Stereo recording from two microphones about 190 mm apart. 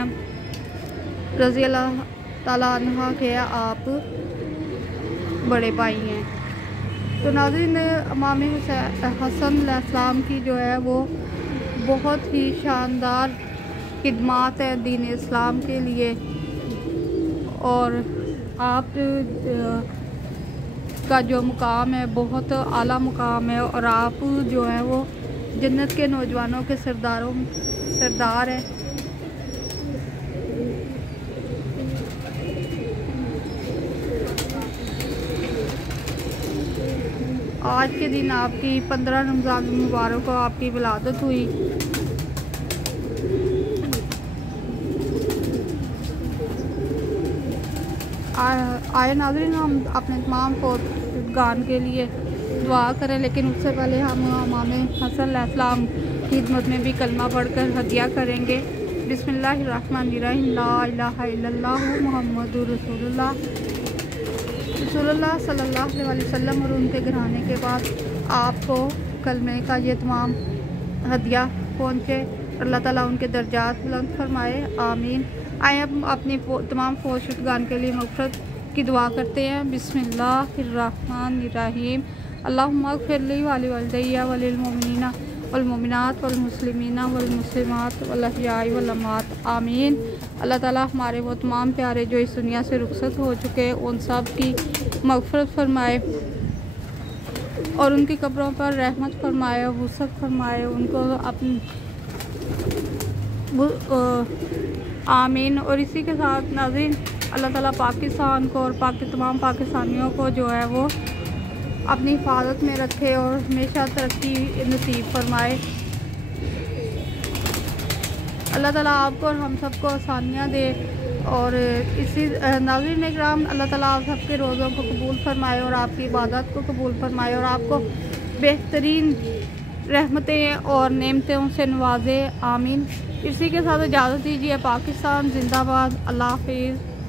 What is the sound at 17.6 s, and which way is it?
Speech, 5° right (ahead or behind).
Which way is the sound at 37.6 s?
10° left (ahead or behind).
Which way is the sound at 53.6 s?
20° right (ahead or behind).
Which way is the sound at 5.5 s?
5° left (ahead or behind).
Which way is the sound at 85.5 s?
5° left (ahead or behind).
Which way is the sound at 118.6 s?
10° left (ahead or behind).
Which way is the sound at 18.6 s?
10° right (ahead or behind).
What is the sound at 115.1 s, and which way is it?
A woman's voice, 10° left (ahead or behind).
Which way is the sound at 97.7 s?
Centre (ahead or behind).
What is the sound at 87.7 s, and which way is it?
Speech, 5° left (ahead or behind).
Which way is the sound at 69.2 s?
15° left (ahead or behind).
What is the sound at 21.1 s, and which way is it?
Speech, centre (ahead or behind).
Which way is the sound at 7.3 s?
10° left (ahead or behind).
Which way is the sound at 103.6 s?
5° left (ahead or behind).